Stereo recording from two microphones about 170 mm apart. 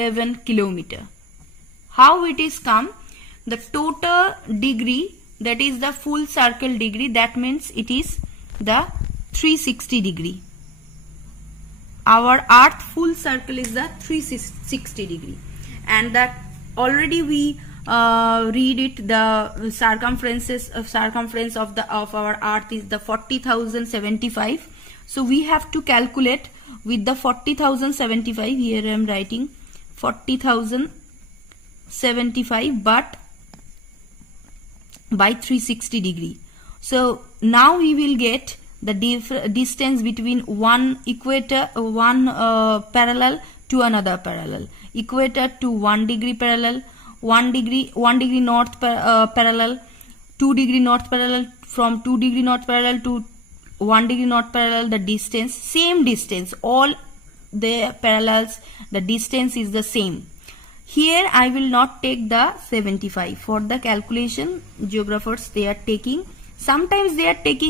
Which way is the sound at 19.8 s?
20° left (ahead or behind).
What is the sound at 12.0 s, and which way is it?
A woman's voice, 35° left (ahead or behind).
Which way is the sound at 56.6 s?
55° left (ahead or behind).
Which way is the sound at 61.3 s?
45° left (ahead or behind).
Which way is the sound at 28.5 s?
50° left (ahead or behind).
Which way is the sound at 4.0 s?
50° left (ahead or behind).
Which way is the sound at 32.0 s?
50° left (ahead or behind).